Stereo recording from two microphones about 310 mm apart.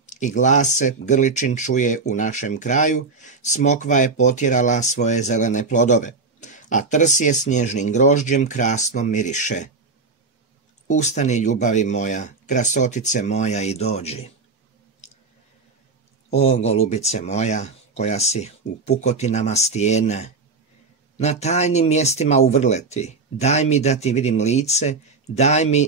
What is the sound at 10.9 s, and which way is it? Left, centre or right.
Speech, left.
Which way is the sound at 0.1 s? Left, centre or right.
Left.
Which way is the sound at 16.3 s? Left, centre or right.
Centre.